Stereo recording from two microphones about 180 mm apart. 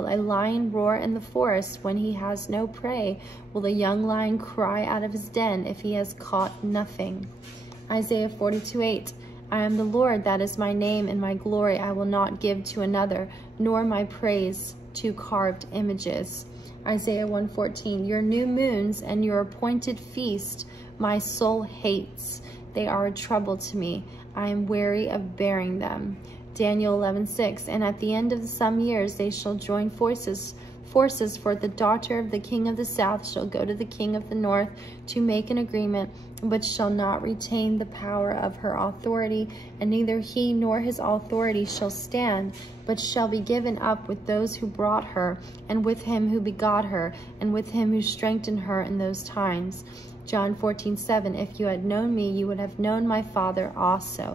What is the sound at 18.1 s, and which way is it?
A woman's voice, 20° left (ahead or behind).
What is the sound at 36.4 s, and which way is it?
A woman's voice, 15° left (ahead or behind).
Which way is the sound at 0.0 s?
20° left (ahead or behind).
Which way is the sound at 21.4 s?
20° left (ahead or behind).